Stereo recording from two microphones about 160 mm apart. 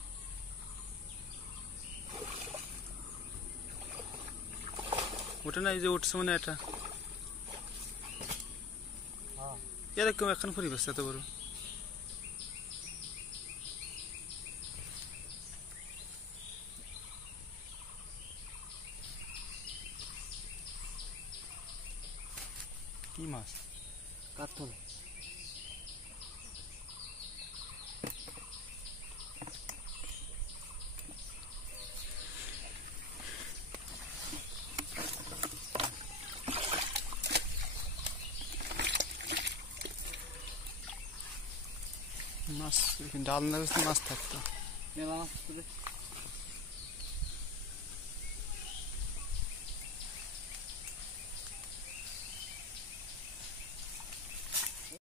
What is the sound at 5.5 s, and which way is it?
Speech, 5° left (ahead or behind).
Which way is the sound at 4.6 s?
35° right (ahead or behind).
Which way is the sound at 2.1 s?
40° right (ahead or behind).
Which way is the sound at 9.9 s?
Centre (ahead or behind).